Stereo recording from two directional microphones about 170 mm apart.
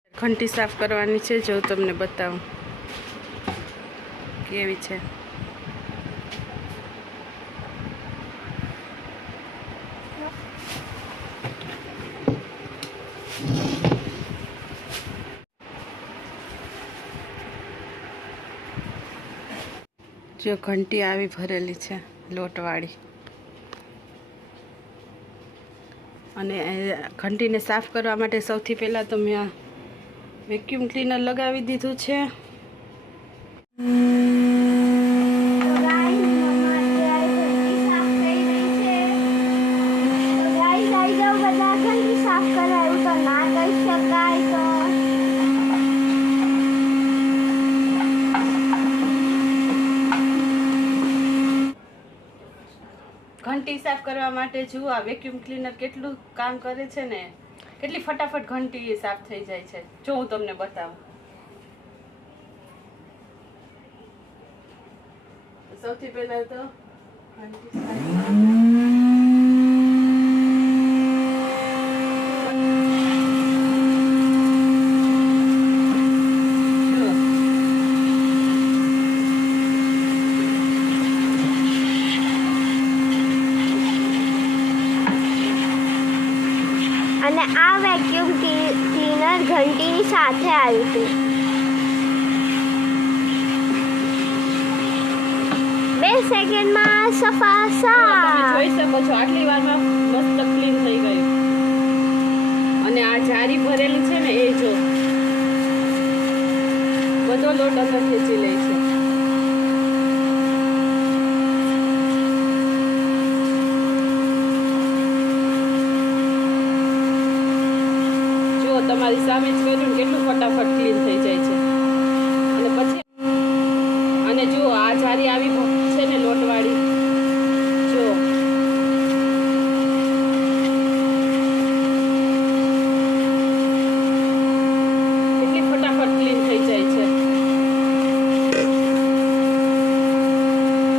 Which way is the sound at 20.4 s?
15° left (ahead or behind).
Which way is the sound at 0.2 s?
10° left (ahead or behind).